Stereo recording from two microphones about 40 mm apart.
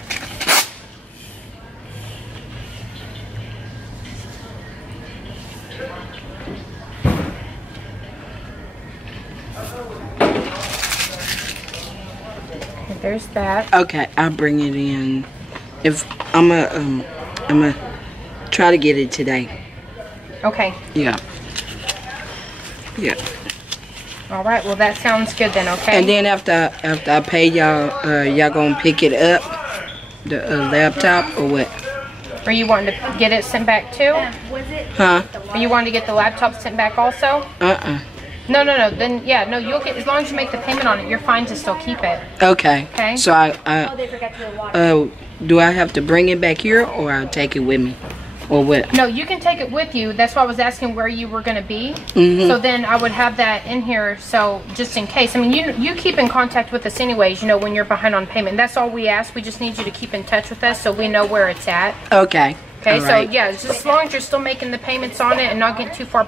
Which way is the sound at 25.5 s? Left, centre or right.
Centre.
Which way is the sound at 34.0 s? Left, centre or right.
Right.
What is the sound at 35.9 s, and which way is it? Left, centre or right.
Speech, right.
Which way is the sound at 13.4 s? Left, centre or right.
Right.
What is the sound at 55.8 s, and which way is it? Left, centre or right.
A woman's voice, centre.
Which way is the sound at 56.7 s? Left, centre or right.
Right.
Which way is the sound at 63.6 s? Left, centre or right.
Right.